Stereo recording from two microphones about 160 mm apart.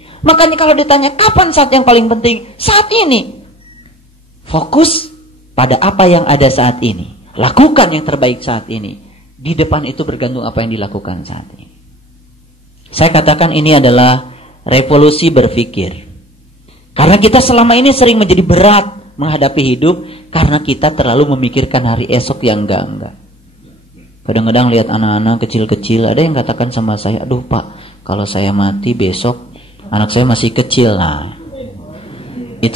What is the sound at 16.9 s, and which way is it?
A man's voice, 40° left (ahead or behind).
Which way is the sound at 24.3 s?
35° left (ahead or behind).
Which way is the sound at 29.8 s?
35° left (ahead or behind).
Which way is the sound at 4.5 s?
35° left (ahead or behind).